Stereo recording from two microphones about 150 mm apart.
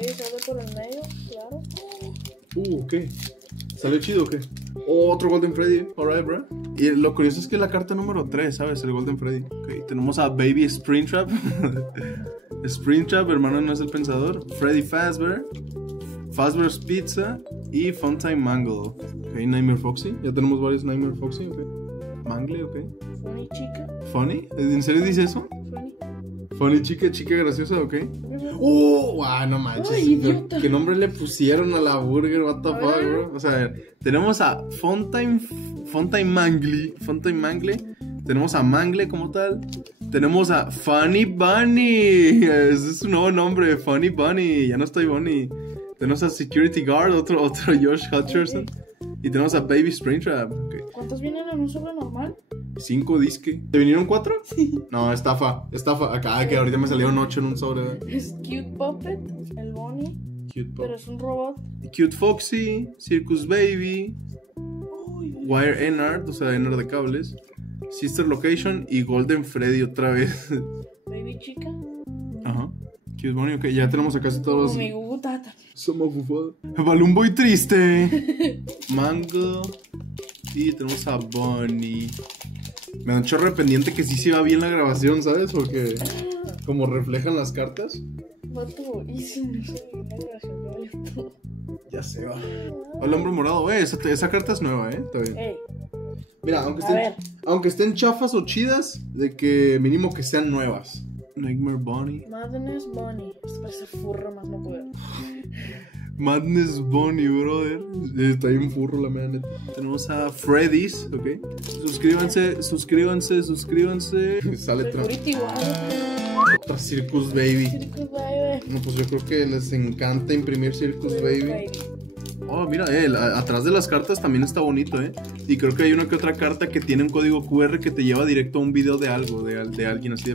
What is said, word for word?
Sí, sale por el medio, claro. Uh, ok. ¿Salió chido o qué? Oh, otro Golden Freddy. Alright, bro. Y lo curioso es que es la carta número tres, ¿sabes? El Golden Freddy. Ok, tenemos a Baby Springtrap. Springtrap, hermano no es el pensador. Freddy Fazbear. Fazbear's Pizza. Y Funtime Mangle. Ok, Nightmare Foxy. Ya tenemos varios Nightmare Foxy, ok. Mangle, ok. Funny chica. ¿Funny? ¿En serio dice eso? Funny. Funny chica, chica graciosa, ok. ¡Oh! ¡Wow! No manches. Ay, ¿qué nombre le pusieron a la burger? What the fuck, bro. O sea, tenemos a Funtime Funtime Mangle. Funtime Mangle. Tenemos a Mangle como tal. Tenemos a Funny Bunny. Ese es su nuevo nombre, Funny Bunny. Ya no estoy Bunny. Tenemos a Security Guard, otro, otro Josh Hutcherson. Y tenemos a Baby Springtrap. Okay. ¿Cuántos vienen en un sobre normal? Cinco disque. ¿Te vinieron cuatro? Sí. No, estafa, estafa. Acá que ahorita me salieron ocho en un sobre. Es Cute Puppet, el Bonnie. Cute Puppet. Pero es un robot. Cute Foxy, Circus Baby, Uy, Wire Enard, o sea, Enard de cables, Sister Location y Golden Freddy otra vez. Baby Chica. Ajá. Cute Bonnie, ok, ya tenemos acá casi todos. Mi gutata. Somos bufados. Balloon Boy triste. Mango. Y tenemos a Bonnie. Me da un chorro pendiente que sí se va bien la grabación, ¿sabes? Porque como reflejan las cartas. Vato, y si no se ve la grabación, ya se va. Hola, hombre morado. Eh, esa, esa carta es nueva, eh. Está bien. Hey. Mira, aunque estén, aunque estén chafas o chidas, de que mínimo que sean nuevas. Nightmare Bunny. Madness Bunny. Esto parece furro más no poder. Madness Bunny, brother. Está bien furro la mera neta. Tenemos a Freddy's, ok. Suscríbanse, suscríbanse, suscríbanse. Sale otra. Otra Circus Baby. Circus Baby. No, pues yo creo que les encanta imprimir Circus Baby. Baby. Oh, mira, eh, la, atrás de las cartas también está bonito, eh. Y creo que hay una que otra carta que tiene un código Q R que te lleva directo a un video de algo, de, de alguien así de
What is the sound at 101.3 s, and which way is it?
Speech, 75° right (ahead or behind).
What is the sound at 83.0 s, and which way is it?
Speech, 85° right.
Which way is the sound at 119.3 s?
65° right (ahead or behind).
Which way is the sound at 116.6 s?
65° right (ahead or behind).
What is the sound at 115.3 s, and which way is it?
Speech, 5° right (ahead or behind).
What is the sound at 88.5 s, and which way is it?
Speech, 25° left (ahead or behind).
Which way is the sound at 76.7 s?
60° right (ahead or behind).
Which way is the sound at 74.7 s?
20° left (ahead or behind).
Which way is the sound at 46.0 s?
75° right (ahead or behind).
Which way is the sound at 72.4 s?
60° right (ahead or behind).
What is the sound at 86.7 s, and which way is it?
Speech, 45° right (ahead or behind).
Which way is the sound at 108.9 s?
60° right (ahead or behind).